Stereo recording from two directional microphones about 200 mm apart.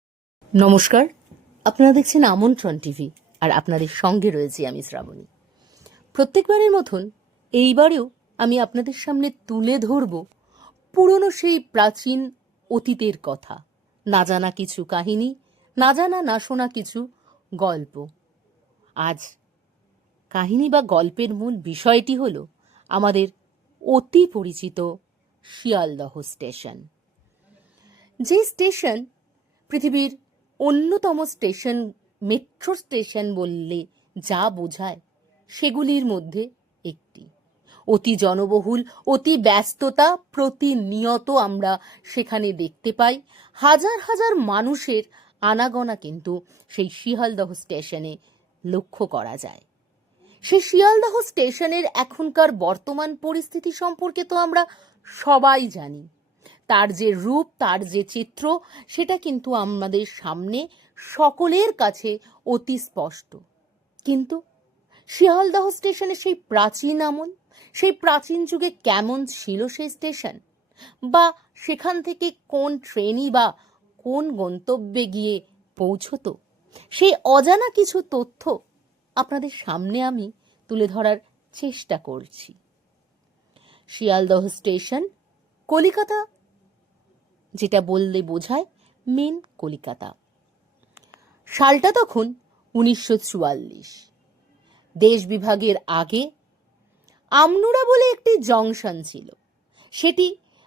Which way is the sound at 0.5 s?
35° right (ahead or behind).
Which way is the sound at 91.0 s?
15° right (ahead or behind).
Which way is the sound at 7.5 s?
30° right (ahead or behind).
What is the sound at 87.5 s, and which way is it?
Speech, 30° right (ahead or behind).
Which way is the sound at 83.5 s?
25° right (ahead or behind).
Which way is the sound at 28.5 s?
15° right (ahead or behind).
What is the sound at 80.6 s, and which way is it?
Speech, 25° right (ahead or behind).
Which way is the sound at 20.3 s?
40° right (ahead or behind).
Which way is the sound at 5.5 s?
20° right (ahead or behind).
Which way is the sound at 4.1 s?
10° right (ahead or behind).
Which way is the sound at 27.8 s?
20° right (ahead or behind).